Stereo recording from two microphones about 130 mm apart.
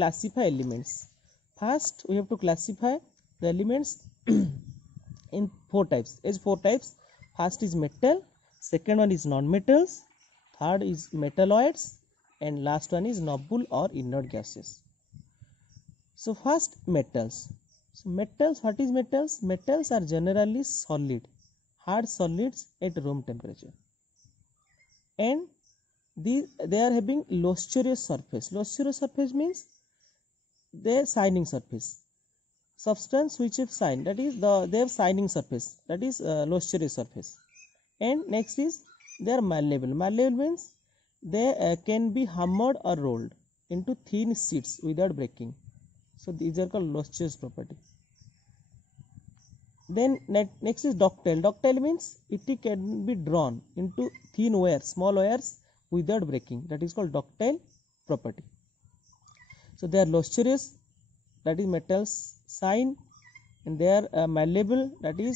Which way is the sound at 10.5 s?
40° left (ahead or behind).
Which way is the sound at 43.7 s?
35° left (ahead or behind).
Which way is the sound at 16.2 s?
40° left (ahead or behind).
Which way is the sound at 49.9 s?
40° left (ahead or behind).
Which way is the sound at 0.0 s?
40° left (ahead or behind).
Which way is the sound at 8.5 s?
55° left (ahead or behind).